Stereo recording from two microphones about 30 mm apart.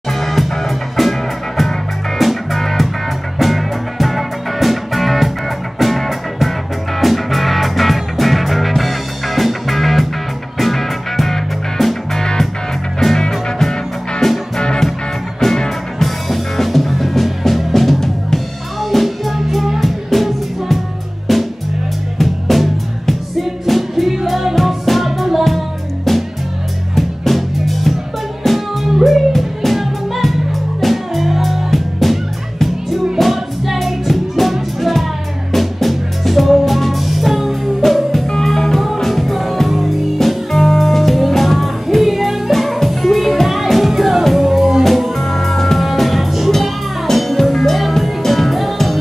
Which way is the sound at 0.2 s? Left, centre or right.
Centre.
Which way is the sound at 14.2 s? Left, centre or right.
Centre.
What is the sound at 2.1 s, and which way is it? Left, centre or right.
Music, centre.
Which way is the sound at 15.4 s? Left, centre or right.
Centre.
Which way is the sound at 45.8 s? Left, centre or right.
Centre.